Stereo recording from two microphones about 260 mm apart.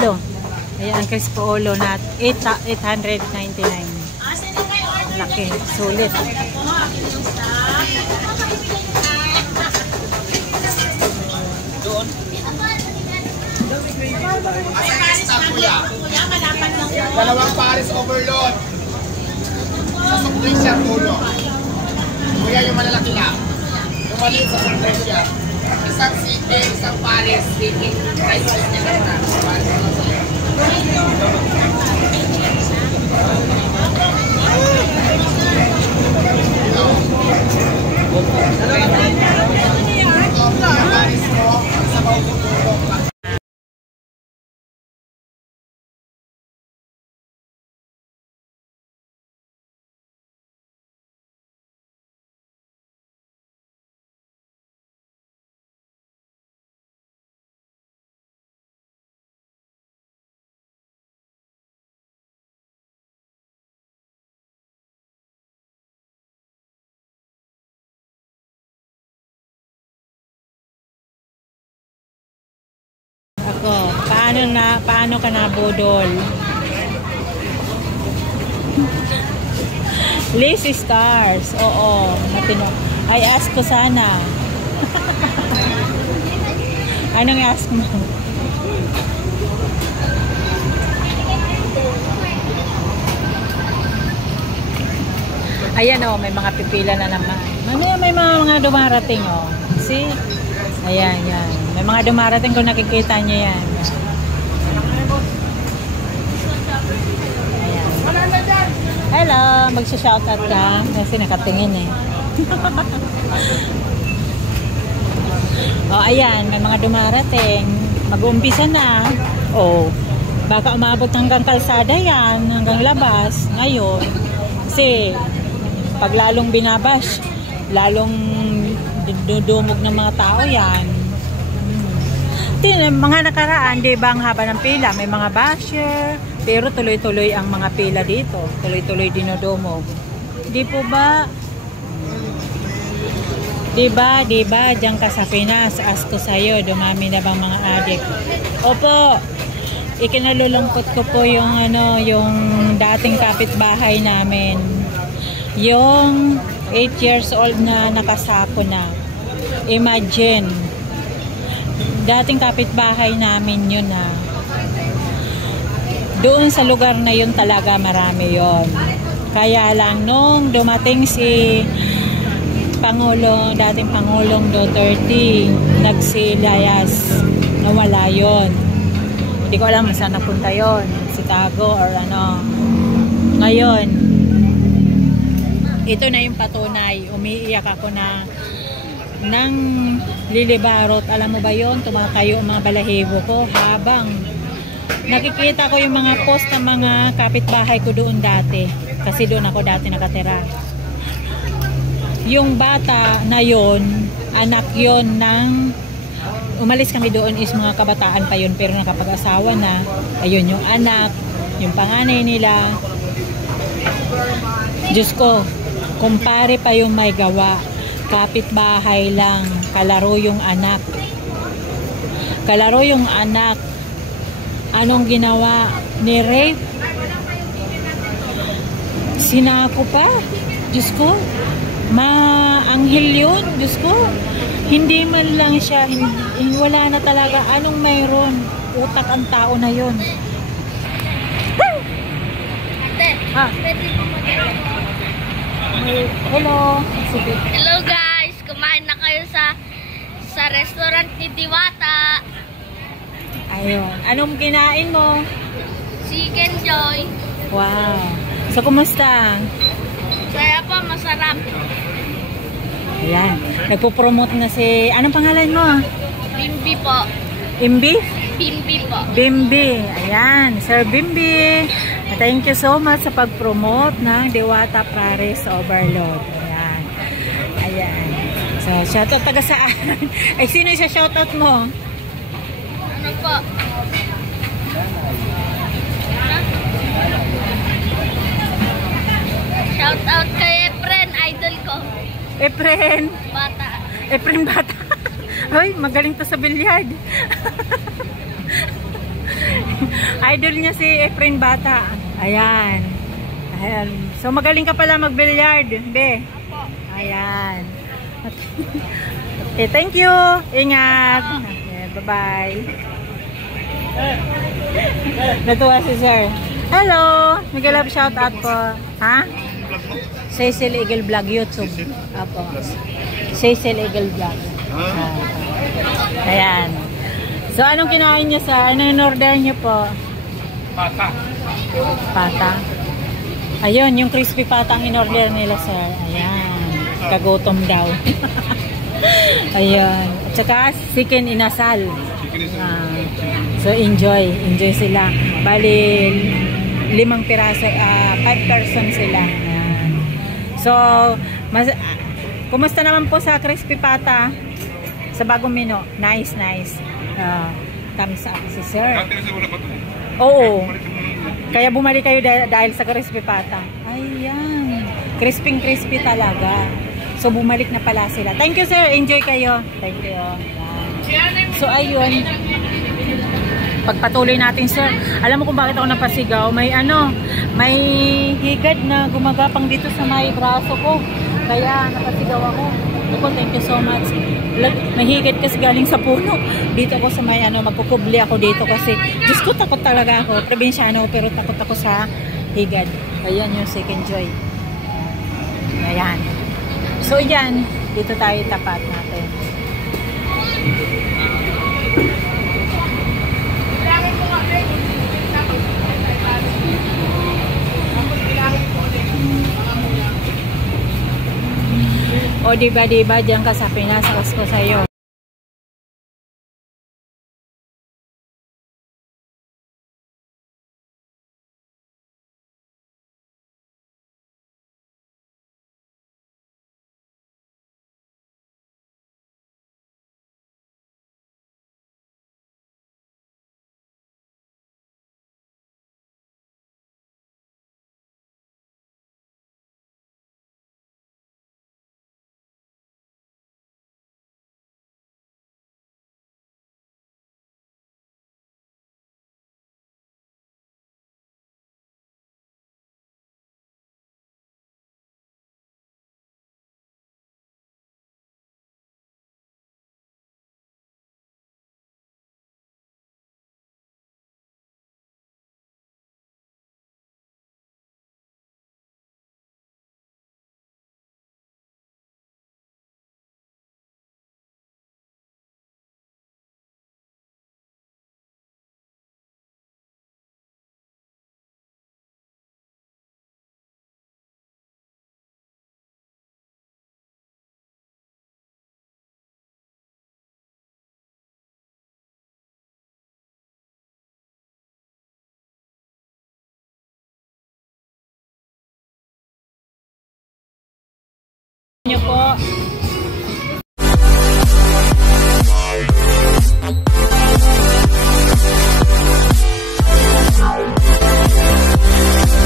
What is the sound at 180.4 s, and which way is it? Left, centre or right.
Speech, centre.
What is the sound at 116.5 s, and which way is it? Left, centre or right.
Speech, left.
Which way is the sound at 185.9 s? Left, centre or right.
Left.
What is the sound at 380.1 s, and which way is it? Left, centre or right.
Speech, centre.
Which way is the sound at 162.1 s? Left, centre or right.
Left.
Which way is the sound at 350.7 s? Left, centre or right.
Left.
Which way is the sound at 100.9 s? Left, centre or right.
Centre.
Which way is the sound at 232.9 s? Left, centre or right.
Left.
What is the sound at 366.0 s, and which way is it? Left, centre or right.
A woman's voice, left.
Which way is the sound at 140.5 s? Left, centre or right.
Centre.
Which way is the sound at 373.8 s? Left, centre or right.
Centre.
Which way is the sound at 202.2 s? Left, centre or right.
Left.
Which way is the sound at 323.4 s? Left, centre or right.
Centre.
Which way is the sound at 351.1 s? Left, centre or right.
Centre.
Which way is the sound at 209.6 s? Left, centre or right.
Left.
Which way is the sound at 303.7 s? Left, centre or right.
Centre.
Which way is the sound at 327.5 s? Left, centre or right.
Centre.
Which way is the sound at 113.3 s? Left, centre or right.
Left.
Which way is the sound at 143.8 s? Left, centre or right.
Centre.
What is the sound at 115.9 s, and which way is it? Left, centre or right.
Speech, left.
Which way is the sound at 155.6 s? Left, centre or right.
Left.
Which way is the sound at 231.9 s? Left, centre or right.
Left.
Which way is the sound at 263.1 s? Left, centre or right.
Left.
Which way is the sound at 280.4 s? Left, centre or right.
Left.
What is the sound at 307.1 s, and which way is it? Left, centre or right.
Speech, centre.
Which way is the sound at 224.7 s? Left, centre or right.
Left.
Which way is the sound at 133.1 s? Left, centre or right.
Centre.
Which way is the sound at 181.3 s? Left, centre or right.
Left.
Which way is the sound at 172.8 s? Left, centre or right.
Left.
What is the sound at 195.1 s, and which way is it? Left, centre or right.
Speech, left.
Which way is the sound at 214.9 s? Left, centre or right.
Left.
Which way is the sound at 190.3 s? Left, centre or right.
Left.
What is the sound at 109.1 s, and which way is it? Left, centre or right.
Speech, left.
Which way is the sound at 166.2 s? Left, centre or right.
Left.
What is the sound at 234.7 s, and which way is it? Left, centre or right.
Speech, left.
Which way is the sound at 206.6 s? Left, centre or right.
Left.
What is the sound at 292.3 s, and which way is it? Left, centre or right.
Speech, centre.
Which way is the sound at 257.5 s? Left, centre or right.
Left.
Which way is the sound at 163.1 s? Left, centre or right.
Left.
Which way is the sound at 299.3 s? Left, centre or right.
Centre.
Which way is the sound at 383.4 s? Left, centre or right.
Centre.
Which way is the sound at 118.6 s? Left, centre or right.
Left.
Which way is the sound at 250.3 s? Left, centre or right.
Centre.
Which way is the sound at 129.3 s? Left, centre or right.
Left.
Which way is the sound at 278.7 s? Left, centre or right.
Left.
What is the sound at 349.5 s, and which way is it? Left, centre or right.
Music, left.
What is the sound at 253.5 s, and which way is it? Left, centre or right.
Speech, left.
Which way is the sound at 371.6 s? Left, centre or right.
Centre.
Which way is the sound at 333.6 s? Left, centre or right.
Centre.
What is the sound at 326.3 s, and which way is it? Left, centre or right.
Vehicle, centre.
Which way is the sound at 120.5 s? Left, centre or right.
Left.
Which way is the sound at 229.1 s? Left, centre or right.
Left.